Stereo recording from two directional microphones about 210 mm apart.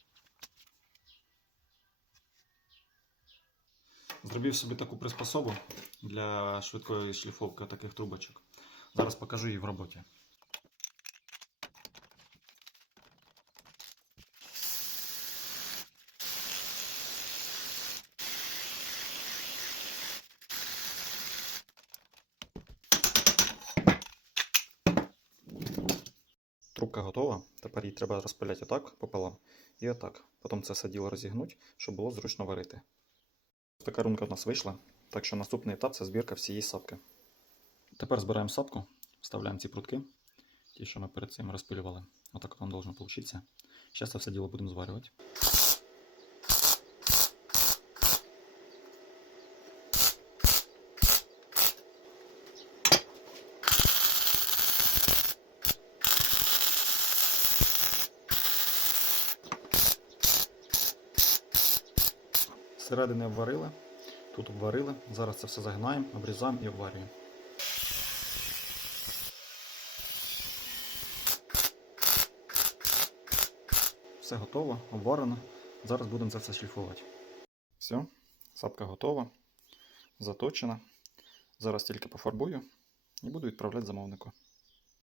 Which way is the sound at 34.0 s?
Centre (ahead or behind).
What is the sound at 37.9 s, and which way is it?
Speech, 25° left (ahead or behind).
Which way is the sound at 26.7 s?
Centre (ahead or behind).